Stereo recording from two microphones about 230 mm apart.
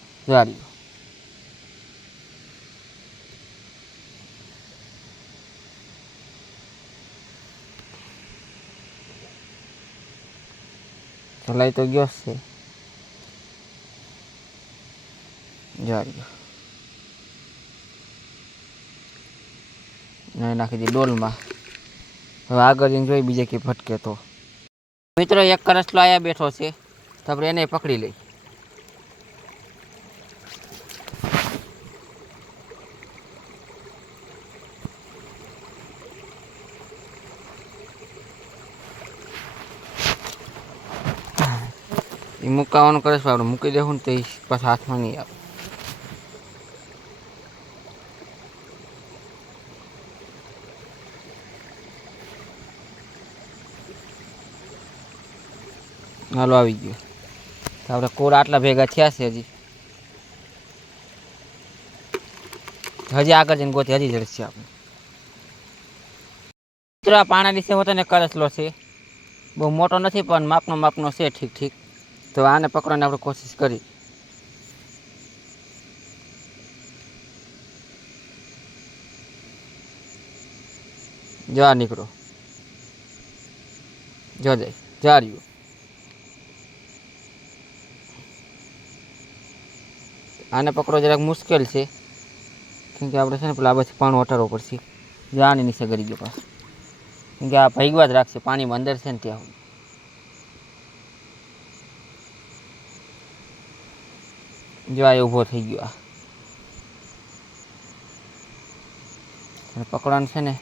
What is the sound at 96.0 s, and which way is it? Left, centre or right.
Speech, centre.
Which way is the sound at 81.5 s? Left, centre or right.
Centre.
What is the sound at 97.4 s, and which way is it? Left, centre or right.
Speech, centre.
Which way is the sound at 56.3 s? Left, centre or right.
Centre.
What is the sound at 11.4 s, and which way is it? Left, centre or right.
Speech, centre.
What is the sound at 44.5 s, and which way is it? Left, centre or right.
Speech, centre.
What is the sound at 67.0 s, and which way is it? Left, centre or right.
Speech, centre.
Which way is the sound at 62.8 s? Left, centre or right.
Centre.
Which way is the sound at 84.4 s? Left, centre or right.
Centre.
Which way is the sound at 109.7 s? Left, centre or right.
Centre.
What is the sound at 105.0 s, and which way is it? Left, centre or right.
Speech, centre.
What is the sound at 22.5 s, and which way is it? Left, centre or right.
Speech, centre.